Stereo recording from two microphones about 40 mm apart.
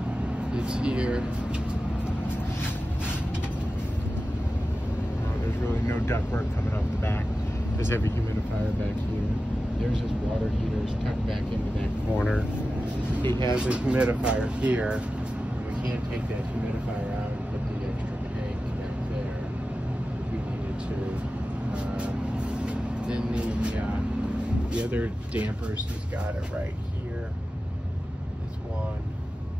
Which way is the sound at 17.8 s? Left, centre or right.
Right.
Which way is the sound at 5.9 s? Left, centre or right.
Left.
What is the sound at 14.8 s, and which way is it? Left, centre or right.
Speech, right.